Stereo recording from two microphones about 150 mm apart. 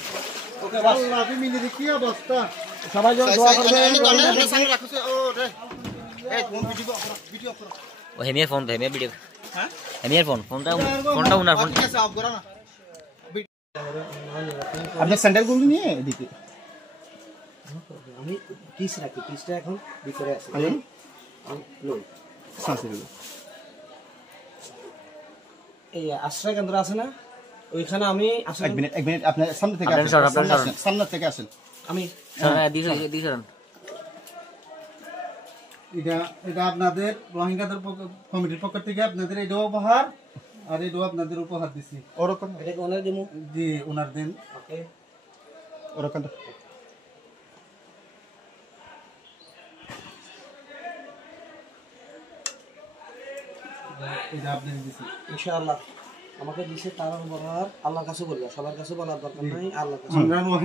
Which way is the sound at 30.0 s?
25° left (ahead or behind).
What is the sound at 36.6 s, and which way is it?
Speech, 20° right (ahead or behind).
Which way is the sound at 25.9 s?
10° left (ahead or behind).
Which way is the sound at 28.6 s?
5° right (ahead or behind).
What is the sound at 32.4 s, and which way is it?
Speech, 30° left (ahead or behind).